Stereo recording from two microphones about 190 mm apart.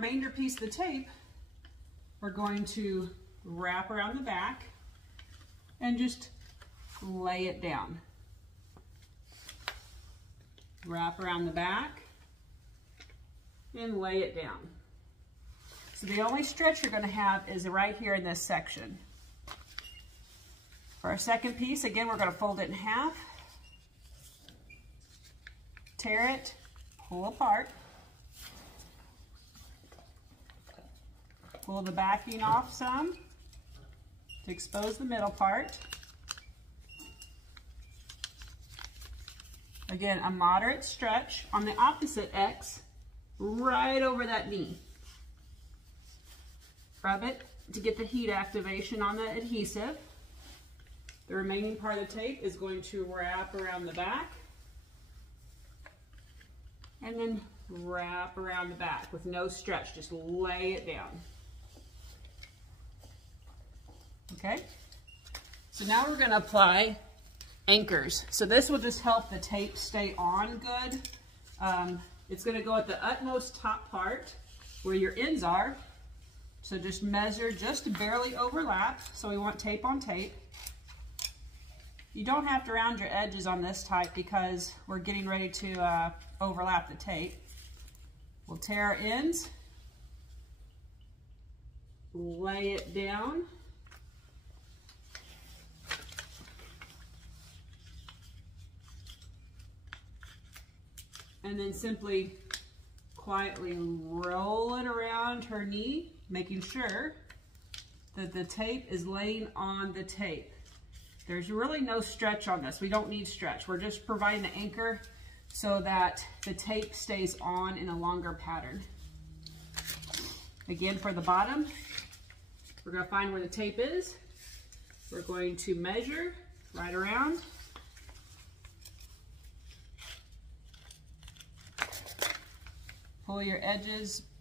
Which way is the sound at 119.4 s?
15° right (ahead or behind).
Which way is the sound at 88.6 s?
15° right (ahead or behind).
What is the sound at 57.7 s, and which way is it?
Speech, 15° right (ahead or behind).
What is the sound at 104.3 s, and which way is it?
Speech, 10° right (ahead or behind).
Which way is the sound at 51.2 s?
15° right (ahead or behind).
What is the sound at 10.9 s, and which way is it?
Speech, centre (ahead or behind).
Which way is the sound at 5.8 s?
Centre (ahead or behind).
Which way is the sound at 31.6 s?
10° right (ahead or behind).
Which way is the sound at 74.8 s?
10° right (ahead or behind).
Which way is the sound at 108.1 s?
15° right (ahead or behind).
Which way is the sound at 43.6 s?
5° right (ahead or behind).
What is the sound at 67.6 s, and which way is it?
A woman's voice, 25° right (ahead or behind).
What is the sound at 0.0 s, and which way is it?
A woman's voice, 20° right (ahead or behind).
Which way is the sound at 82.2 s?
15° right (ahead or behind).